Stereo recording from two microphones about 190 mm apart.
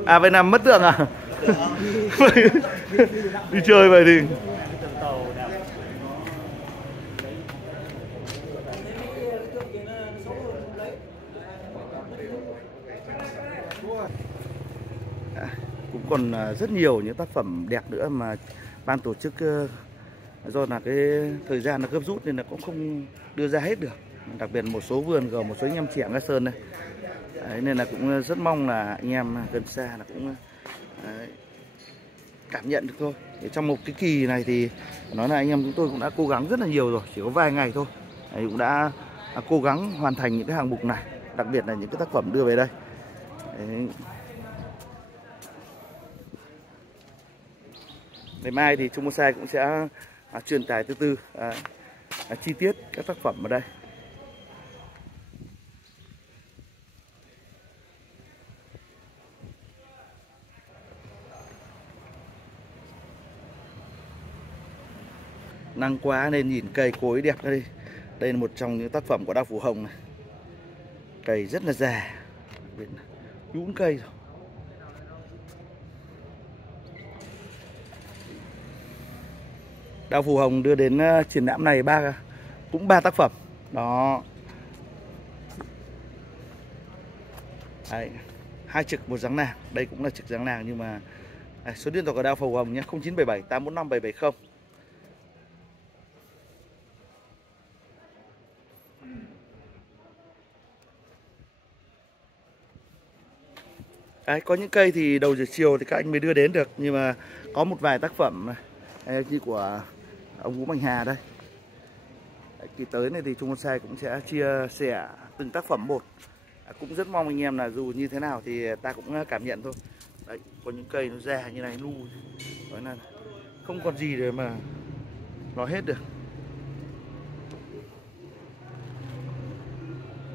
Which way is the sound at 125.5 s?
5° right (ahead or behind).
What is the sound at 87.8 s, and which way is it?
Speech, centre (ahead or behind).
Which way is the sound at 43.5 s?
15° right (ahead or behind).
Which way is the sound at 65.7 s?
5° right (ahead or behind).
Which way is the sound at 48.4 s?
10° right (ahead or behind).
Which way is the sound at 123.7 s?
10° right (ahead or behind).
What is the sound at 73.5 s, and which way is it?
Speech, 5° left (ahead or behind).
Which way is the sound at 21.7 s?
10° right (ahead or behind).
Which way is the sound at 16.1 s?
10° right (ahead or behind).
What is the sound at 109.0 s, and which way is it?
Speech, 15° right (ahead or behind).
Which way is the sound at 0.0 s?
5° right (ahead or behind).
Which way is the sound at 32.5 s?
5° right (ahead or behind).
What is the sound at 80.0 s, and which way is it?
A man's voice, centre (ahead or behind).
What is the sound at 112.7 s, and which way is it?
Speech, 15° right (ahead or behind).